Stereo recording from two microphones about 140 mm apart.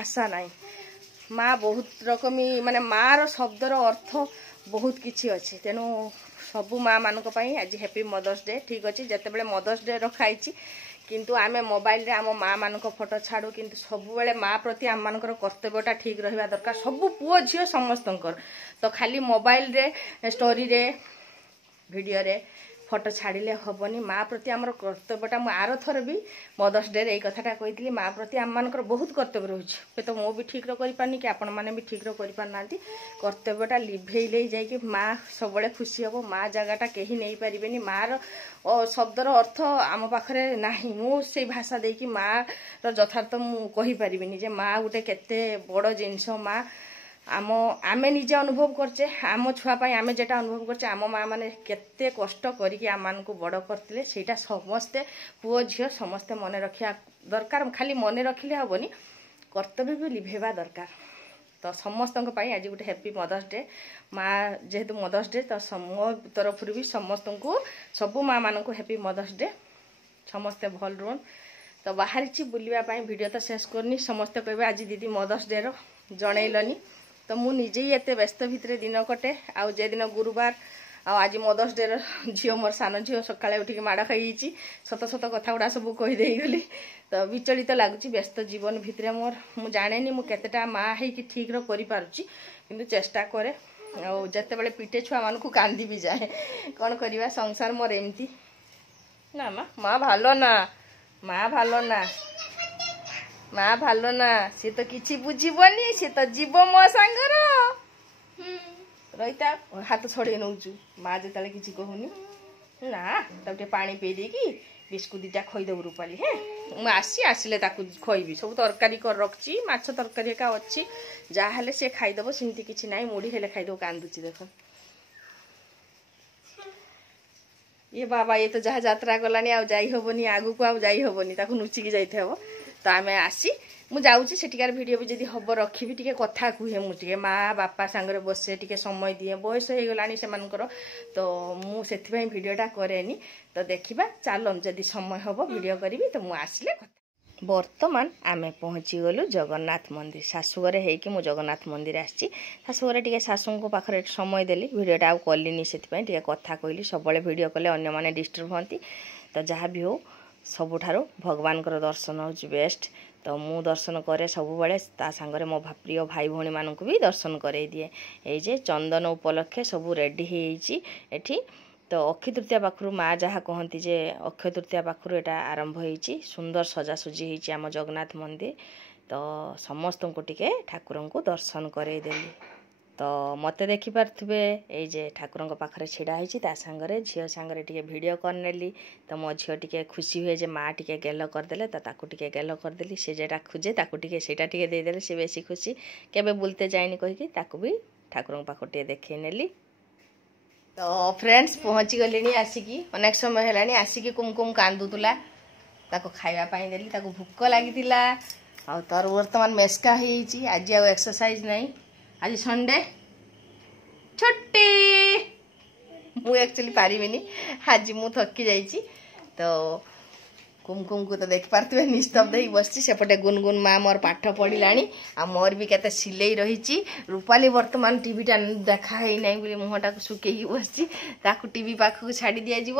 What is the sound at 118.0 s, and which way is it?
A woman's voice, 15° right (ahead or behind).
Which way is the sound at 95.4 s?
25° left (ahead or behind).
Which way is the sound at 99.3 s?
Centre (ahead or behind).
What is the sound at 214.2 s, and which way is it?
Speech, 5° left (ahead or behind).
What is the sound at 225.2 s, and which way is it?
A woman's voice, 15° left (ahead or behind).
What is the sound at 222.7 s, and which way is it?
A woman's voice, 70° left (ahead or behind).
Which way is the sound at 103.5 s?
15° left (ahead or behind).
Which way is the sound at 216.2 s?
10° left (ahead or behind).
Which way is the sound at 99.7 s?
15° left (ahead or behind).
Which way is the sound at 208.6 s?
20° left (ahead or behind).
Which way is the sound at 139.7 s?
15° right (ahead or behind).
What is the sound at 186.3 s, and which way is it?
Speech, 20° right (ahead or behind).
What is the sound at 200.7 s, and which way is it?
A woman's voice, 15° left (ahead or behind).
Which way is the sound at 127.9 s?
5° right (ahead or behind).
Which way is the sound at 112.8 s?
10° left (ahead or behind).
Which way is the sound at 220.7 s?
20° left (ahead or behind).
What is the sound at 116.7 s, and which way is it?
A woman's voice, 5° left (ahead or behind).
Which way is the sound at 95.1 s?
10° left (ahead or behind).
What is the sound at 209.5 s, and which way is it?
A woman's voice, 25° left (ahead or behind).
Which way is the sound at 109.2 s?
10° left (ahead or behind).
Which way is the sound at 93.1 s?
15° right (ahead or behind).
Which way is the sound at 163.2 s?
5° right (ahead or behind).